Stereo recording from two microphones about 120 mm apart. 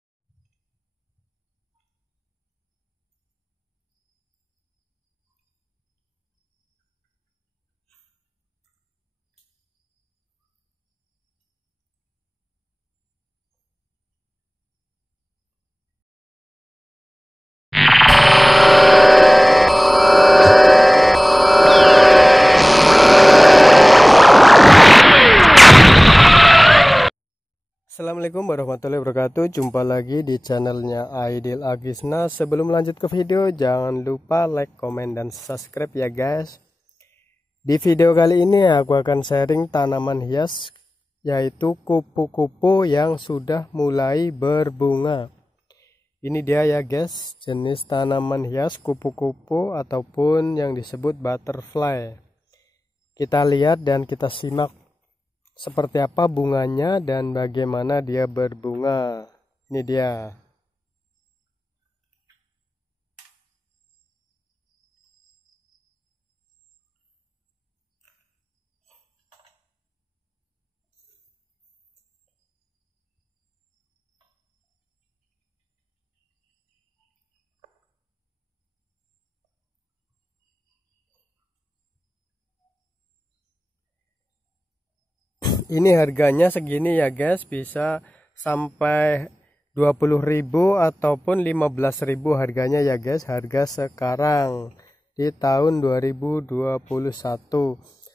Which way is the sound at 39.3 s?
35° left (ahead or behind).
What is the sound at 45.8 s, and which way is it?
Speech, 25° left (ahead or behind).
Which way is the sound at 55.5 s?
40° left (ahead or behind).